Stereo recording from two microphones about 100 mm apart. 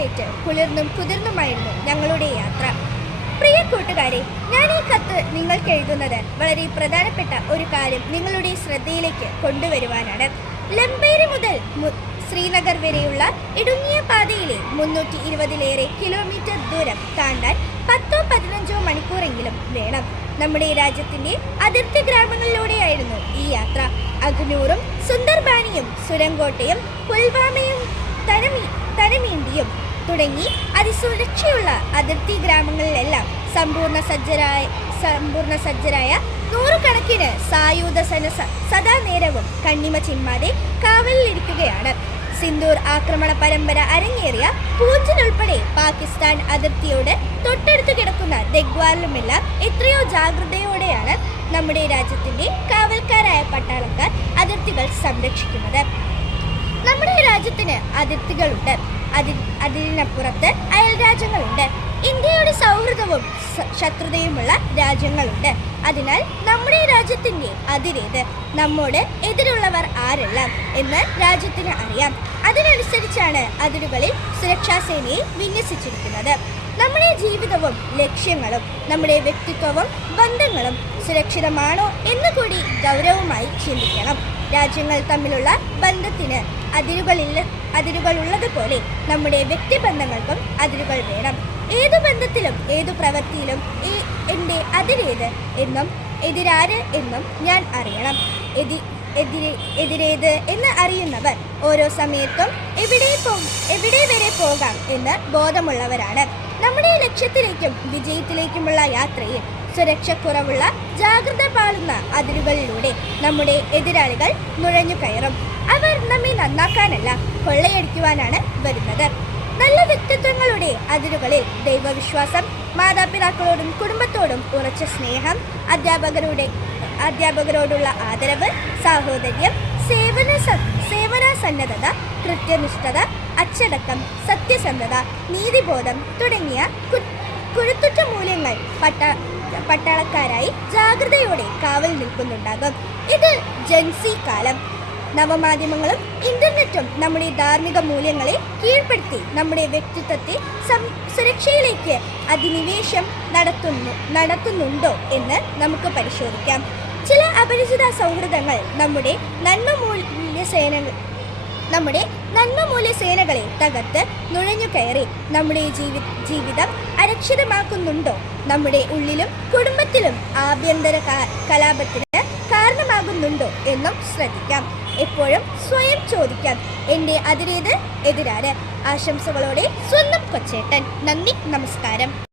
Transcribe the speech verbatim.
കുളിർന്നും കുതിർന്നുമായിരുന്നു ഞങ്ങളുടെ യാത്ര. പ്രിയ കൂട്ടുകാരെ, ഞാൻ ഈ കത്ത് നിങ്ങൾക്ക് എഴുതുന്നത് വളരെ പ്രധാനപ്പെട്ട ഒരു കാര്യം നിങ്ങളുടെ ശ്രദ്ധയിലേക്ക് കൊണ്ടുവരുവാനാണ്. ലംബേരി മുതൽ ശ്രീനഗർ വരെയുള്ള ഇടുങ്ങിയ പാതയിലെ മുന്നൂറ്റി ഇരുപതിലേറെ കിലോമീറ്റർ ദൂരം താണ്ടാൻ പത്തോ പതിനഞ്ചോ മണിക്കൂറെങ്കിലും വേണം. നമ്മുടെ രാജ്യത്തിന്റെ അതിർത്തി ഗ്രാമങ്ങളിലൂടെയായിരുന്നു ഈ യാത്ര. അഖ്നൂറും സുന്ദർബാനിയും സുരങ്കോട്ടയും പുൽവാമയും തനമി തനമീണ്ടിയും തുടങ്ങി അതിസുരക്ഷയുള്ള അതിർത്തി ഗ്രാമങ്ങളിലെല്ലാം സമ്പൂർണ്ണ സജ്ജരായ സമ്പൂർണ്ണ സജ്ജരായ നൂറുകണക്കിന് സായുധ സേന സദാ നേരവും കണ്ണിമ ചിമ്മാതെ കാവലിലിരിക്കുകയാണ്. സിന്ദൂർ ആക്രമണ പരമ്പര അരങ്ങേറിയ പൂഞ്ചിനുൾപ്പെടെ പാകിസ്ഥാൻ അതിർത്തിയോട് തൊട്ടടുത്ത് കിടക്കുന്ന ദഗ്വാറിലുമെല്ലാം എത്രയോ ജാഗ്രതയോടെയാണ് നമ്മുടെ രാജ്യത്തിന്റെ കാവൽക്കാരായ പട്ടാളക്കാർ അതിർത്തികൾ സംരക്ഷിക്കുന്നത്. നമ്മുടെ രാജ്യത്തിന് അതിർത്തികളുണ്ട്. അതിൽ അതിനപ്പുറത്ത് അയൽ രാജ്യങ്ങളുണ്ട്. ഇന്ത്യയുടെ സൗഹൃദവും ശത്രുതയുമുള്ള രാജ്യങ്ങളുണ്ട്. അതിനാൽ നമ്മുടെ രാജ്യത്തിന്റെ അതിരേത്, നമ്മോട് എതിരുള്ളവർ ആരെല്ലാം എന്ന് രാജ്യത്തിന് അറിയാം. അതിനനുസരിച്ചാണ് അതിരുകളിൽ സുരക്ഷാ സേനയെ വിന്യസിച്ചിരിക്കുന്നത്. നമ്മുടെ ജീവിതവും ലക്ഷ്യങ്ങളും നമ്മുടെ വ്യക്തിത്വവും ബന്ധങ്ങളും സുരക്ഷിതമാണോ എന്നുകൂടി ഗൗരവമായി ചിന്തിക്കണം. രാജ്യങ്ങൾ തമ്മിലുള്ള ബന്ധത്തിന് അതിരുകളില്ല അതിരുകളുള്ളതുപോലെ നമ്മുടെ വ്യക്തിബന്ധങ്ങൾക്കും അതിരുകൾ വേണം. ഏതു ബന്ധത്തിലും ഏതു പ്രവൃത്തിയിലും ഈ എൻ്റെ അതിരേത് എന്നും എതിരാര് എന്നും ഞാൻ അറിയണം. എതി എതിരെ എതിരേത് എന്ന് അറിയുന്നവർ ഓരോ സമയത്തും എവിടെ പോ എവിടെ വരെ പോകാം എന്ന് ബോധമുള്ളവരാണ്. നമ്മുടെ ലക്ഷ്യത്തിലേക്കും വിജയത്തിലേക്കുമുള്ള യാത്രയിൽ സുരക്ഷക്കുറവുള്ള ജാഗ്രത പാളുന്ന അതിരുകളിലൂടെ നമ്മുടെ എതിരാളികൾ നുഴഞ്ഞു കയറും. അവർ നമ്മെ നന്നാക്കാനല്ല, കൊള്ളയടിക്കുവാനാണ് വരുന്നത്. നല്ല വ്യക്തിത്വങ്ങളുടെ അതിരുകളിൽ ദൈവവിശ്വാസം, മാതാപിതാക്കളോടും കുടുംബത്തോടും ഉറച്ച സ്നേഹം, അധ്യാപകരുടെ അധ്യാപകരോടുള്ള ആദരവ്, സാഹോദര്യം, സേവന സേവനാസന്നദ്ധത, കൃത്യനിഷ്ഠത, അച്ചടക്കം, സത്യസന്ധത, നീതിബോധം തുടങ്ങിയ കുരുത്തുറ്റ മൂല്യങ്ങൾ പട്ട പട്ടാളക്കാരായി ജാഗ്രതയോടെ കാവൽ നിൽക്കുന്നുണ്ടാകും. ഇത് ജൻസി കാലം. നവമാധ്യമങ്ങളും ഇന്റർനെറ്റും നമ്മുടെ ധാർമ്മിക മൂല്യങ്ങളെ കീഴ്പ്പെടുത്തി നമ്മുടെ വ്യക്തിത്വത്തെ സുരക്ഷയിലേക്ക് അധിനിവേശം നടത്തുന്നു നടത്തുന്നുണ്ടോ എന്ന് നമുക്ക് പരിശോധിക്കാം. ചില അപരിചിത സൗഹൃദങ്ങൾ നമ്മുടെ നന്മ മൂല്യ സേന നമ്മുടെ നന്മമൂല്യ സേനകളെ തകർത്ത് നുഴഞ്ഞു കയറി നമ്മുടെ ജീവി ജീവിതം അരക്ഷിതമാക്കുന്നുണ്ടോ? നമ്മുടെ ഉള്ളിലും കുടുംബത്തിലും ആഭ്യന്തര കലാപത്തിന് കാരണമാകുന്നുണ്ടോ എന്നും ശ്രദ്ധിക്കാം. എപ്പോഴും സ്വയം ചോദിക്കാം, എൻ്റെ അതിരേത്, എതിരാര്? ആശംസകളോടെ സ്വന്തം കൊച്ചേട്ടൻ. നന്ദി, നമസ്കാരം.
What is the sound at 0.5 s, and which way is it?
A woman's voice, 40° left (ahead or behind).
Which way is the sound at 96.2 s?
35° left (ahead or behind).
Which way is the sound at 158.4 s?
55° left (ahead or behind).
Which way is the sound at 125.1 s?
40° left (ahead or behind).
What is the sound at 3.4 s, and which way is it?
A child's voice, 25° left (ahead or behind).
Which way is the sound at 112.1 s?
45° left (ahead or behind).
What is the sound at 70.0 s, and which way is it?
Speech, 45° left (ahead or behind).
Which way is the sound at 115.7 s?
30° left (ahead or behind).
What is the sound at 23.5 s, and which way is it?
Speech, 40° left (ahead or behind).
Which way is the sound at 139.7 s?
40° left (ahead or behind).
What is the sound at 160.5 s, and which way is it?
A woman's voice, 45° left (ahead or behind).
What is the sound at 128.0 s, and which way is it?
A woman's voice, 35° left (ahead or behind).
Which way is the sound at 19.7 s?
35° left (ahead or behind).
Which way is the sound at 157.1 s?
45° left (ahead or behind).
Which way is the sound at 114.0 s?
30° left (ahead or behind).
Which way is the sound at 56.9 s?
35° left (ahead or behind).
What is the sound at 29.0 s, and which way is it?
A woman's voice, 30° left (ahead or behind).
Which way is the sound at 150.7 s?
40° left (ahead or behind).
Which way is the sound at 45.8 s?
45° left (ahead or behind).